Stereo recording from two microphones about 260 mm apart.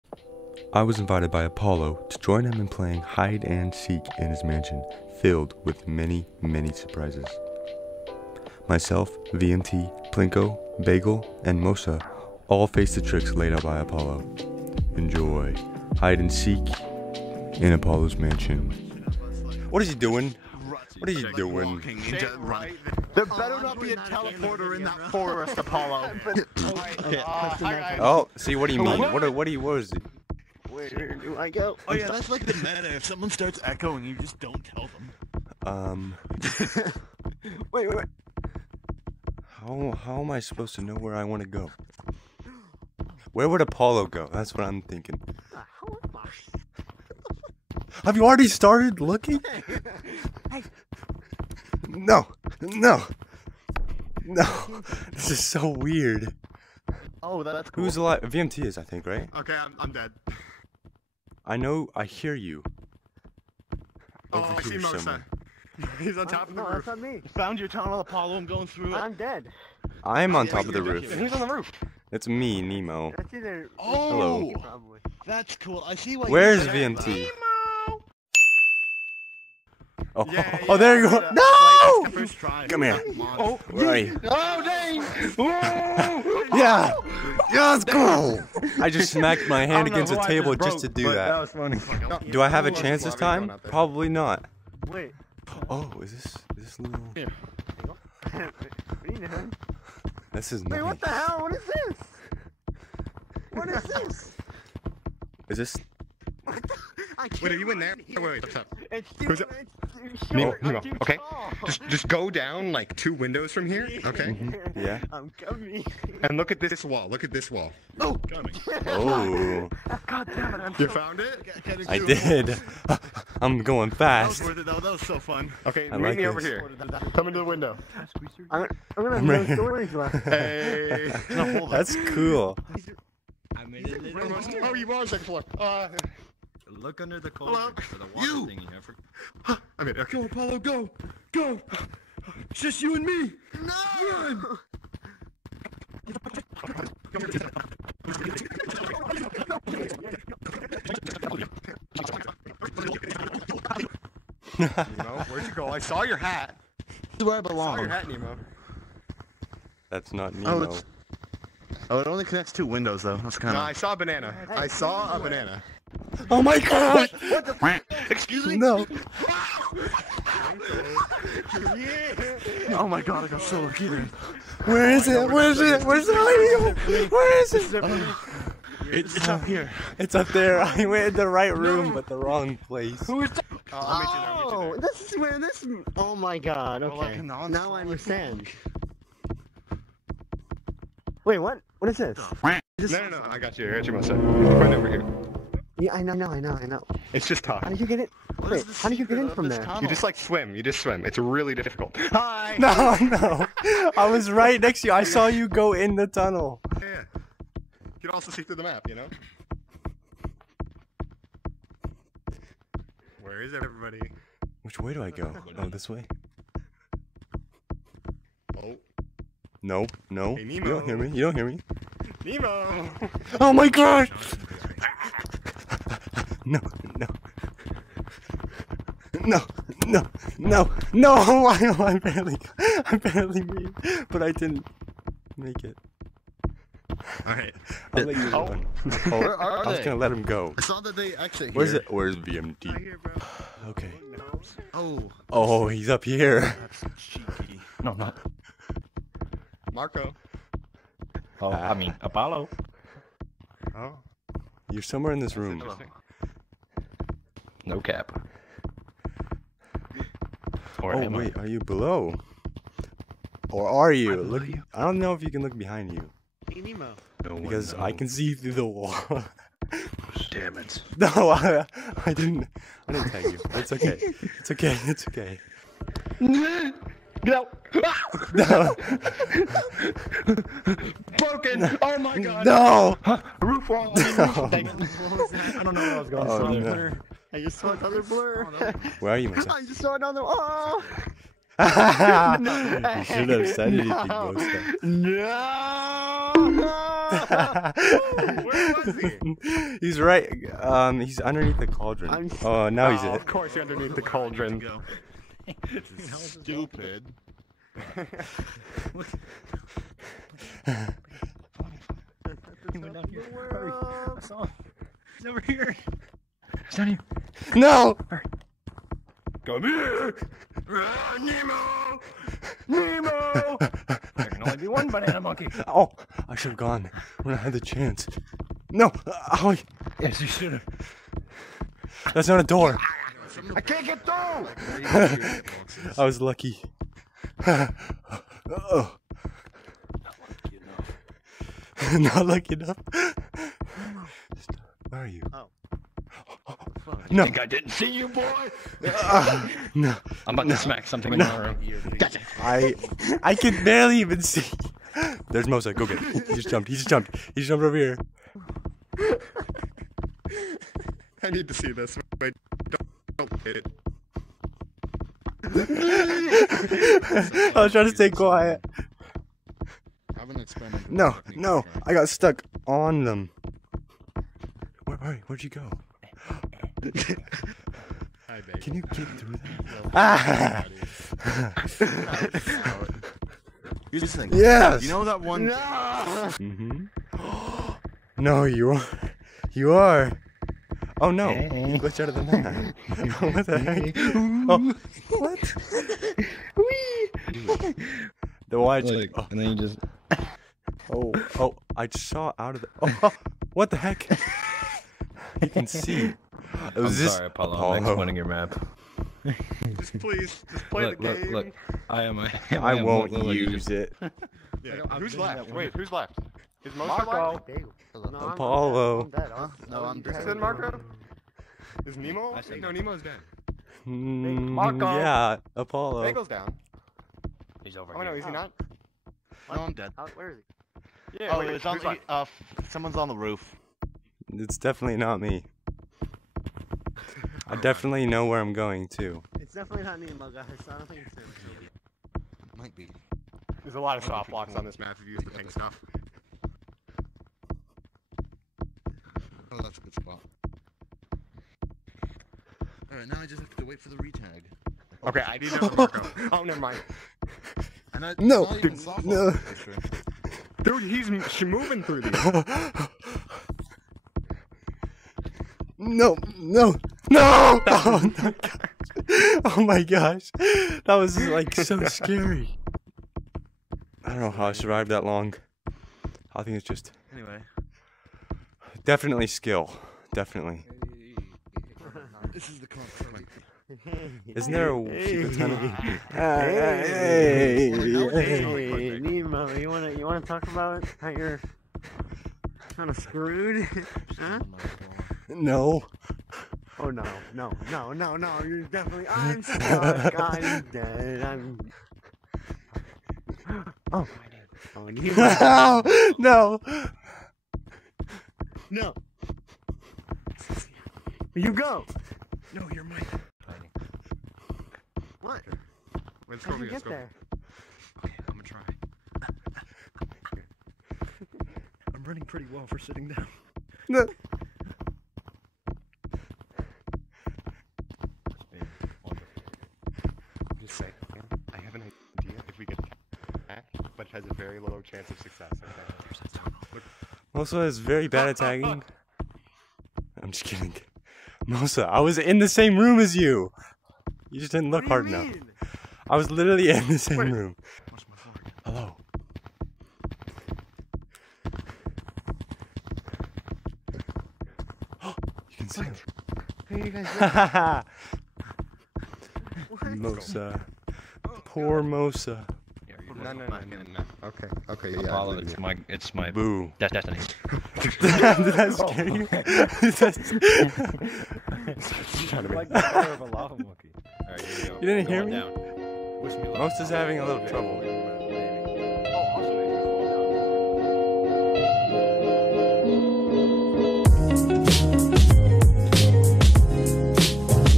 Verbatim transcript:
I was invited by Apollo to join him in playing hide and seek in his mansion, filled with many, many surprises. Myself, V M T, Plinko, Bagel, and Mosa all faced the tricks laid out by Apollo. Enjoy hide and seek in Apollo's mansion. What is he doing? What are you doing? There better not be a teleporter in that forest, Apollo. Oh, see, what do you mean? What are, what do you, what is it? Where do I go? Oh yeah, that's like the meta. If someone starts echoing, you just don't tell them. Um. wait, wait, wait. How, how am I supposed to know where I want to go? Where would Apollo go? That's what I'm thinking. Have you already started looking? No, no, no. This is so weird. Oh, that's cool. Who's alive? V M T is, I think, right? Okay, I'm, I'm dead. I know, I hear you. Over oh, I see Mosa. He's on top uh, of the no, roof. No, that's not me. Found your tunnel, Apollo. I'm going through it. I'm dead. I'm on yeah, top of the roof. Who's on the roof? It's me, Nemo. That's either... Oh, hello. Probably. That's cool. I see why. Where's V M T? Nemo! Oh, yeah, yeah, oh, there you go. Uh, no! Like first try. Come here. Oh, right. Oh, dang! Yeah. Yeah, let's go. I just smacked my hand against the table just, just to do that. That was funny. Do I have a chance this time? Probably not. Wait. Oh, is this is this little? Yeah. This is nice. Wait, what the hell? What is this? What is this? Is this? What the? Wait, are you in there? Wait, wait, what's up? It's too, it's too Nemo, Nemo, okay. Just just go down like two windows from here, okay? Mm-hmm. Yeah. I'm coming. And look at this wall. Look at this wall. Oh, coming. Oh. God damn it! I'm you so found it? I did. I'm going fast. That was worth it though. That was so fun. Okay, I meet like me this. over here. Come into the window. I'm, I'm gonna have no stories left. Hey. No, that's cool. I made it. Oh, you are on second floor. Uh, Look under the cauldron for the water you. thingy. I I mean, okay. Go, Apollo, go, go. It's just you and me. No. Run. Nemo, where'd you go? I saw your hat. This is where I belong. I saw your hat, Nemo. That's not Nemo. Oh, oh, it only connects two windows though. That's kind of. No, I saw a banana. I saw a banana. Oh my god! What the f? Excuse me? No. Oh my god, I got so lucky there. Where is it? Where is it? Where's the radio? Where is it? It's, it's up here. It's up there. I went in the right room, no. but the wrong place. Who is that? Oh, I'll meet you there, I'll meet you there. This is where this. Oh my god. Okay. Oh, now I understand. Wait, what? What is this? No, no, no. I got you. I got you, myself. Right over here. Yeah, I know, I know, I know. It's just tough. How did you get it? Wait, how did you get in from there? Tunnel? You just like swim. You just swim. It's really difficult. Hi. No, no. I was right next to you. I saw you go in the tunnel. Yeah. You can also see through the map, you know? Where is everybody? Which way do I go? Oh, this way? Oh. Nope, no. Hey, Nemo. You don't hear me. You don't hear me. Nemo! Oh my god! No, no. No, no, no, no! I know, I barely, I barely made it, but I didn't make it. Alright. I'll let you oh. run. Oh, Where are I was they? gonna let him go. I saw that they exit here. Where's it? Where's V M D? Right here, bro. Okay. Oh. Oh, he's up here. That's cheeky. No, not. Marco. Oh, uh, I mean, Apollo. Oh. You're somewhere in this room. No cap. Or oh, wait, I? are you below? Or are you? I'm look, you? I don't know if you can look behind you. Hey, Nemo. No because I can see through the wall. Damn it. No, I, I didn't. I didn't tag you. It's okay. It's okay. It's okay. Get out! No! Broken! No. Oh my god! No! Huh? Roof wall! No. Dang it. I don't know where I was going. Oh, no. Blur. I just saw another blur. Oh, no. Where are you, myself? I just saw another. Oh! No. You should have said it no. if you ghosted. No! Where was he? He's right. Um, he's underneath the cauldron. I'm... Oh, now oh, he's in. Of course, you're underneath the cauldron. This is stupid. He went down here. Hurry. I saw him. He's over here. He's down here. No! Hurry. Come here! Uh, Nemo! Nemo! There can only be one banana monkey. Oh, I should have gone when I had the chance. No! Oh, yes, you should have. That's not a door. I can't get through! I was lucky. Oh. Not lucky enough. Where are you? Oh. No. I think I didn't see you, boy. Uh, no. I'm about no. to smack something in no. my room. Gotcha. I I can barely even see. There's Mosa. Go get it. He just jumped. He just jumped. He just jumped over here. I need to see this. Wait, don't, don't hit it. I was trying to stay quiet. No, no, I got stuck on them. Where, where, where'd you go? Hi, baby. Can you get through that? Ah! Here's the thing. Yes! You know that one? No! Mm-hmm. No, you are. You are. Oh no! Hey. You glitched out of the map. What the heck? Oh, what? Wee! The watch. Like, oh. And then you just. Oh, oh! I just saw out of the. Oh, oh what the heck? You can see. It was I'm sorry, Apollo. Apollo. I'm explaining your map. Just please, just play look, the game. Look, look. I am. I, am, I, I won't use it. Yeah. Who's left? Wait, who's left? Is Marco left? No, Apollo. I'm dead, huh? No, I'm dead. Is it Marco? Is Nemo? I think no, Nemo's dead. Mm, Marco. Yeah, Apollo. Bagel's down. He's over oh, here. Oh no, is he not? No, I'm dead. How, where is he? Yeah, oh, wait, it's on the, uh, someone's on the roof. It's definitely not me. I definitely know where I'm going to. It's definitely not Nemo, guys. I don't think it's him. It might be. There's a lot of soft blocks on this map if you use the pink stuff. Oh, that's a good spot. Alright, now I just have to wait for the retag. Okay, I do know Marco. Oh, never mind. And I, no, dude, no. Dude, he's moving through these. No, no, no! Oh, no, oh my gosh. That was like so scary. I don't know how I survived that long. I think it's just... Anyway. Definitely skill. Definitely. This is the conflict. Isn't there a hey, tunnel? Hey, hey, hey, hey, Nemo, you wanna you wanna talk about how you're kind of screwed? Huh? No. Oh no, no, no, no, no! You're definitely. I'm stuck. I'm dead. I'm. Oh. Oh, Nemo. No. No. You go. No, you're mine. What? Let's go. How'd you get there? Okay, I'm gonna try. I'm running pretty well for sitting down. No. It's been wonderful. Just say, I have an idea if we get attacked, but it has a very low chance of success. Okay? Mosa is very bad at tagging. I'm just kidding. Mosa, I was in the same room as you. You just didn't look hard enough. I was literally in the same Wait. room. Hello. You can see him. How you guys doing? Mosa. Poor Mosa. No, no, no, no, no. Okay, okay, yeah. Apollo, it's my, it's my boo. Destiny. Did that scare you? That's like the power of a lava monkey. Alright, here we go. You didn't hear me? Mosa's having a little trouble.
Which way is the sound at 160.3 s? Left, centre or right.
Centre.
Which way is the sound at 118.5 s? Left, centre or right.
Centre.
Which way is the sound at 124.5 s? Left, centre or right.
Right.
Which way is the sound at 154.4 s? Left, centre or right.
Centre.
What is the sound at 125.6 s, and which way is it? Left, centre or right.
A man's voice, left.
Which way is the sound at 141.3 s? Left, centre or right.
Left.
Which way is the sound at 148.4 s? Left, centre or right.
Left.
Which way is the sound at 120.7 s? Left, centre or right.
Left.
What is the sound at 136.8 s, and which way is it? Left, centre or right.
Speech, left.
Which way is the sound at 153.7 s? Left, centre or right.
Centre.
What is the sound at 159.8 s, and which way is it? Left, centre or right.
Speech, centre.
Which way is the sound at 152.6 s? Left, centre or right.
Left.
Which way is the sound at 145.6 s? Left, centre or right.
Left.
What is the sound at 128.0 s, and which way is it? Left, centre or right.
Speech, centre.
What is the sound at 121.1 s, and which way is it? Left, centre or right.
Speech, left.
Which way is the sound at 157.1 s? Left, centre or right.
Centre.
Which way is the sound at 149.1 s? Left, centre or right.
Right.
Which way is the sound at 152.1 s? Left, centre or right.
Left.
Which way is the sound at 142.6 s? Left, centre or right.
Left.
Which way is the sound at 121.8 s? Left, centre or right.
Centre.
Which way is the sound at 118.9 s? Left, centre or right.
Centre.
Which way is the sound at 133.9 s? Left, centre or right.
Right.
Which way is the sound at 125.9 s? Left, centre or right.
Centre.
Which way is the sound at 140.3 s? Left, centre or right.
Left.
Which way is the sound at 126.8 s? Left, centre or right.
Centre.